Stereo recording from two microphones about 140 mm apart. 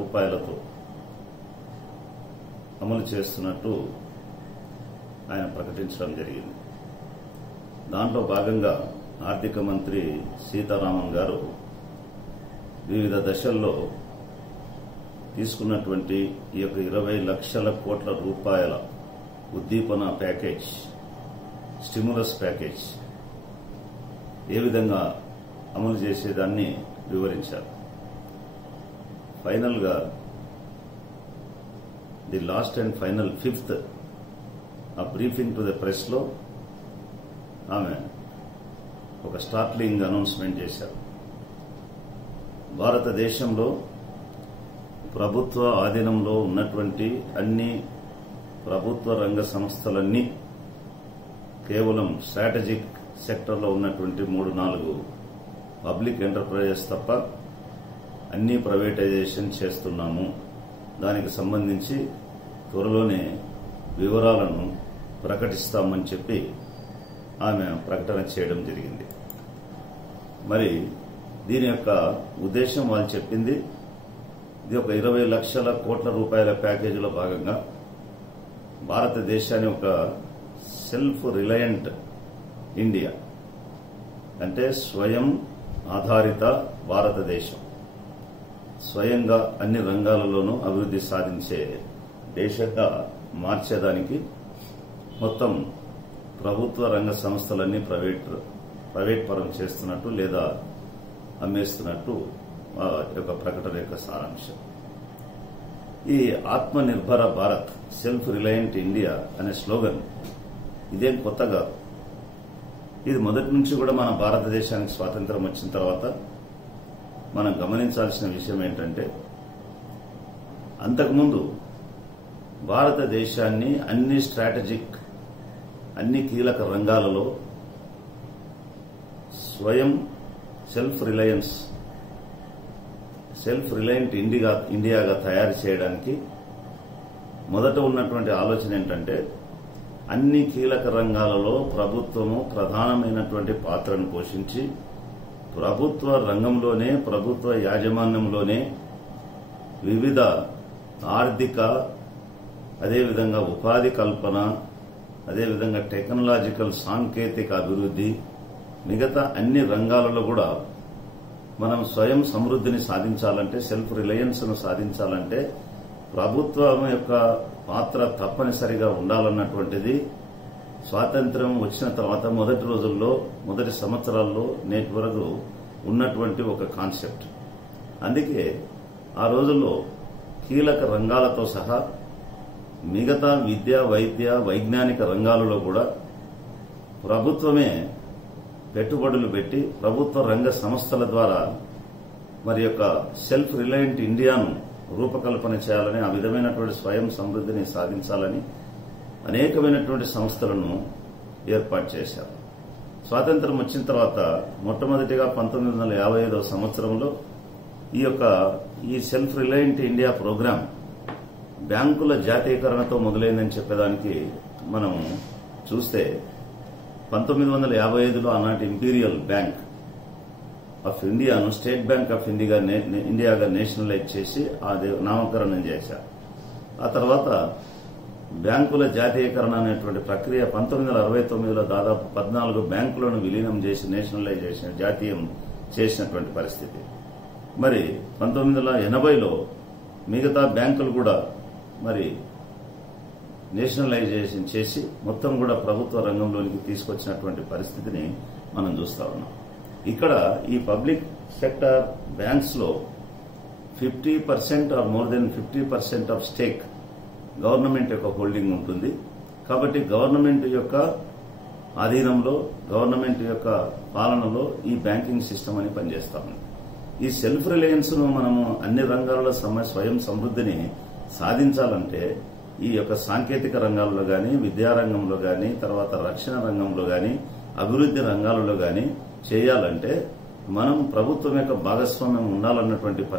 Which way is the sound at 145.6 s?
10° left (ahead or behind).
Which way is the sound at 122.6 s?
10° left (ahead or behind).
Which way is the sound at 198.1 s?
15° left (ahead or behind).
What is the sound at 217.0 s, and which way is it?
A man's voice, 10° left (ahead or behind).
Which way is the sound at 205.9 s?
10° left (ahead or behind).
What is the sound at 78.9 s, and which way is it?
A man's voice, 15° left (ahead or behind).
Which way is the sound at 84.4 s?
10° left (ahead or behind).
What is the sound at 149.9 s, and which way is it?
A man's voice, 10° left (ahead or behind).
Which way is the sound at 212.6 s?
10° left (ahead or behind).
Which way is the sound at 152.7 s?
10° left (ahead or behind).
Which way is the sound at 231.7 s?
15° left (ahead or behind).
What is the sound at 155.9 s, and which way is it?
A man's voice, 10° left (ahead or behind).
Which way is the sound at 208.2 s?
15° left (ahead or behind).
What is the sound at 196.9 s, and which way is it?
A man's voice, 15° left (ahead or behind).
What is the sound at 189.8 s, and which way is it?
A man's voice, 10° left (ahead or behind).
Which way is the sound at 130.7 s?
10° left (ahead or behind).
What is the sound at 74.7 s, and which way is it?
A man's voice, 10° left (ahead or behind).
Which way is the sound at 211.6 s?
15° left (ahead or behind).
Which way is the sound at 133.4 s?
15° left (ahead or behind).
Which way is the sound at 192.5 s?
10° left (ahead or behind).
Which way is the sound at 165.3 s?
15° left (ahead or behind).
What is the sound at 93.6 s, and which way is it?
A man's voice, 10° left (ahead or behind).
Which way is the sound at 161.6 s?
10° left (ahead or behind).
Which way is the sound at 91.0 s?
10° left (ahead or behind).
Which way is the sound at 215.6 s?
10° left (ahead or behind).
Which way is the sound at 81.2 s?
10° left (ahead or behind).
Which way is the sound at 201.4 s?
10° left (ahead or behind).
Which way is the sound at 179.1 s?
10° left (ahead or behind).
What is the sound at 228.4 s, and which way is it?
A man's voice, 10° left (ahead or behind).